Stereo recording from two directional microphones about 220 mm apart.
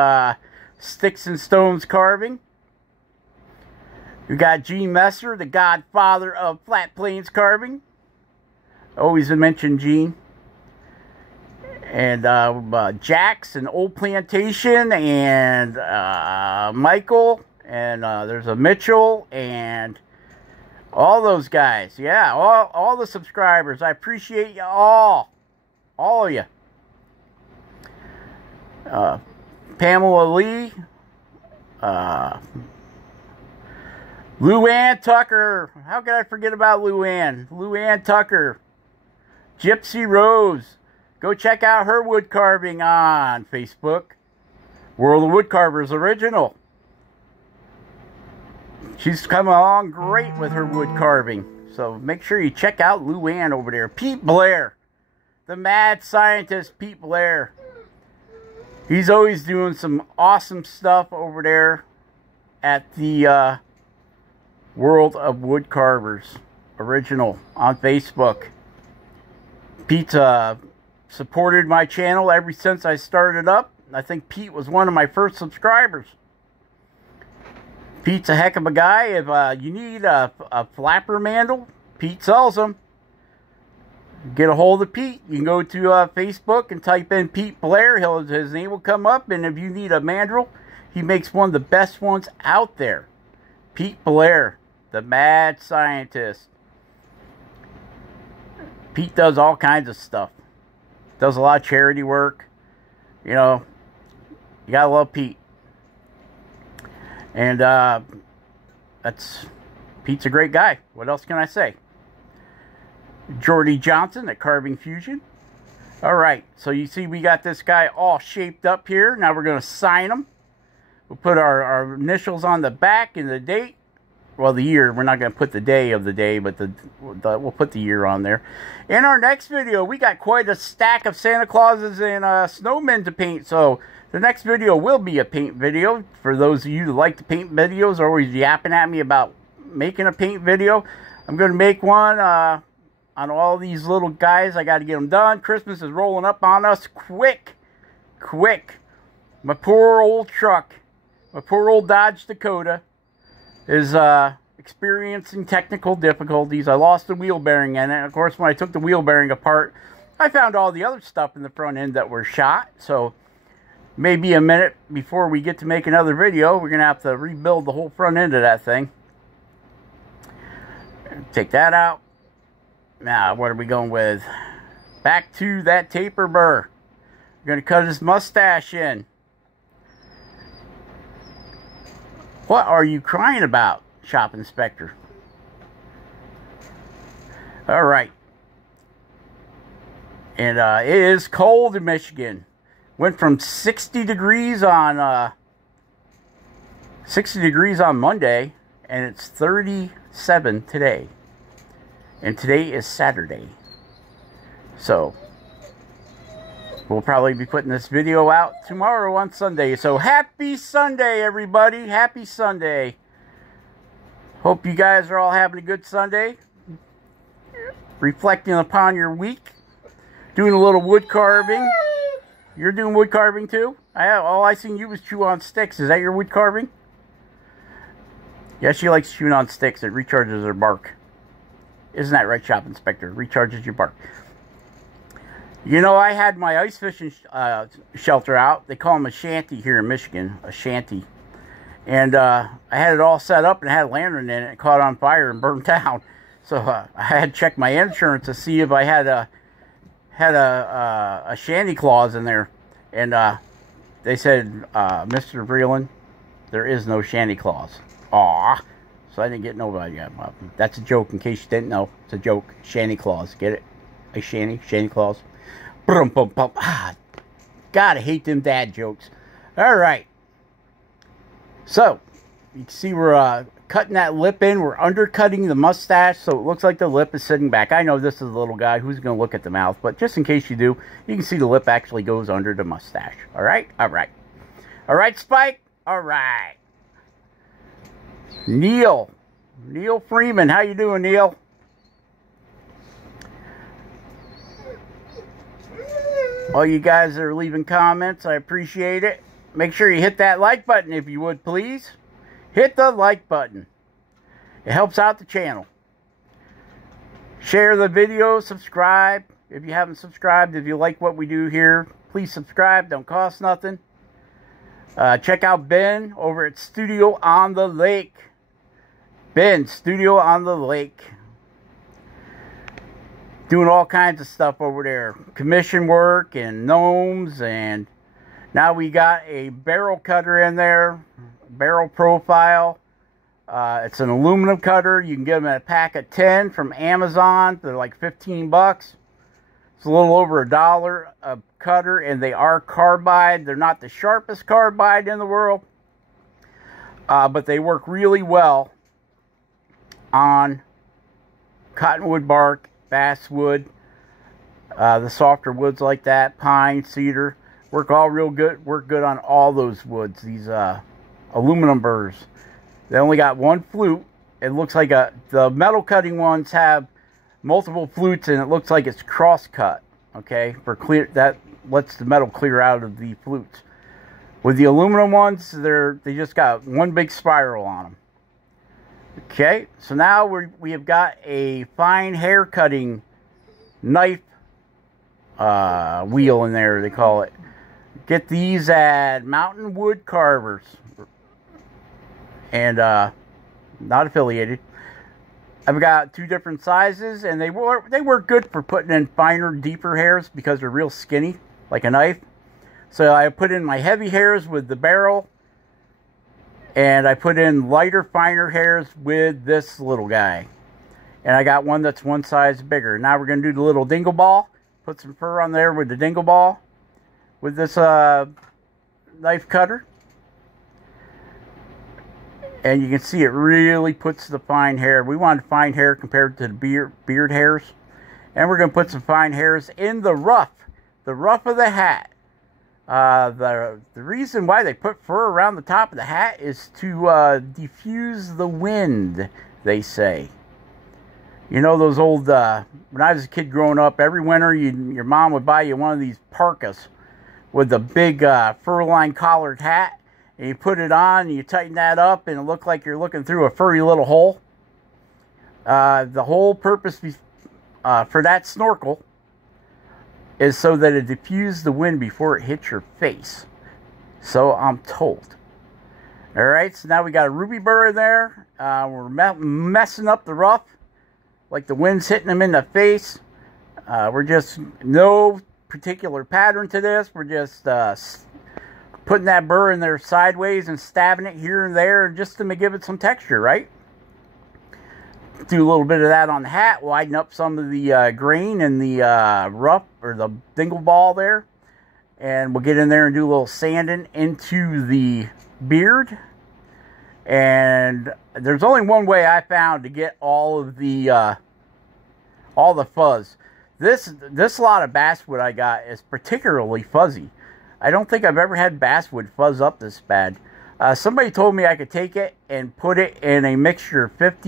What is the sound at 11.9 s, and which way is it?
Speech, 20° right (ahead or behind).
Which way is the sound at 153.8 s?
20° right (ahead or behind).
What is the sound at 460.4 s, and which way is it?
Speech, 15° right (ahead or behind).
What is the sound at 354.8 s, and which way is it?
Speech, 15° right (ahead or behind).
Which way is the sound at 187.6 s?
20° right (ahead or behind).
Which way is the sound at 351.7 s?
15° right (ahead or behind).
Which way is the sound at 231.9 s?
15° right (ahead or behind).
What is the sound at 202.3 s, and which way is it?
Speech, 15° right (ahead or behind).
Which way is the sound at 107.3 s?
20° right (ahead or behind).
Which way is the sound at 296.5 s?
20° right (ahead or behind).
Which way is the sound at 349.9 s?
15° right (ahead or behind).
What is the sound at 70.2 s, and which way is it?
Speech, 15° right (ahead or behind).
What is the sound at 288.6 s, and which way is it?
Speech, 20° right (ahead or behind).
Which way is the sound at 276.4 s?
20° right (ahead or behind).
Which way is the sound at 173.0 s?
20° right (ahead or behind).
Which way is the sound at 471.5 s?
15° right (ahead or behind).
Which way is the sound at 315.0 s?
20° right (ahead or behind).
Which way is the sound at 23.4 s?
15° right (ahead or behind).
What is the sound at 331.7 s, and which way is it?
Speech, 15° right (ahead or behind).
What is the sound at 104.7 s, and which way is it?
Speech, 20° right (ahead or behind).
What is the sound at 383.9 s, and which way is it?
Speech, 15° right (ahead or behind).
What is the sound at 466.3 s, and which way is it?
Speech, 15° right (ahead or behind).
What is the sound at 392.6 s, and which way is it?
Speech, 15° right (ahead or behind).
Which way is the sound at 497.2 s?
20° right (ahead or behind).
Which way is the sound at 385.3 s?
15° right (ahead or behind).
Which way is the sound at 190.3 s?
20° right (ahead or behind).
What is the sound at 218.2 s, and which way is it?
Speech, 15° right (ahead or behind).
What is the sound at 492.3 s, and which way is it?
Speech, 20° right (ahead or behind).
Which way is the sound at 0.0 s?
15° right (ahead or behind).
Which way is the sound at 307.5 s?
15° right (ahead or behind).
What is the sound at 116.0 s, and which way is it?
Speech, 20° right (ahead or behind).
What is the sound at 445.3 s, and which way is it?
Speech, 15° right (ahead or behind).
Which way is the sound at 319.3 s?
15° right (ahead or behind).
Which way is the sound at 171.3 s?
20° right (ahead or behind).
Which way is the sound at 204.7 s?
15° right (ahead or behind).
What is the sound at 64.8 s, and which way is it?
Speech, 15° right (ahead or behind).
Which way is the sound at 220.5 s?
15° right (ahead or behind).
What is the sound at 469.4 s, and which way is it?
Speech, centre (ahead or behind).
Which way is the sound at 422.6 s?
15° right (ahead or behind).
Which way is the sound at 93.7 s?
20° right (ahead or behind).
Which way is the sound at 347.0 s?
15° right (ahead or behind).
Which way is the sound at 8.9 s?
15° right (ahead or behind).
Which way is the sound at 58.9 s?
15° right (ahead or behind).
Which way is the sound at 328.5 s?
15° right (ahead or behind).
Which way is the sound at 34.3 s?
15° right (ahead or behind).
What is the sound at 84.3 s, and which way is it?
Speech, 20° right (ahead or behind).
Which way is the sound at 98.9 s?
20° right (ahead or behind).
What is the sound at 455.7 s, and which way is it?
Speech, 15° right (ahead or behind).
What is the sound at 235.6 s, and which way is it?
Speech, 15° right (ahead or behind).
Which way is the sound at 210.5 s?
15° right (ahead or behind).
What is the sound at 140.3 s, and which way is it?
Speech, 20° right (ahead or behind).